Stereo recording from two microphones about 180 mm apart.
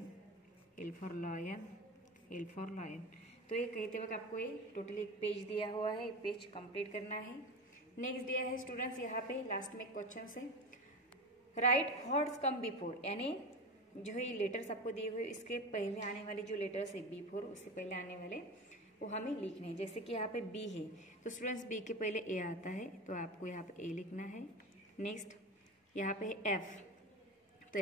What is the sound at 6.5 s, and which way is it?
A woman's voice, 35° left (ahead or behind).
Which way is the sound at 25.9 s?
45° left (ahead or behind).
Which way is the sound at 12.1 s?
40° left (ahead or behind).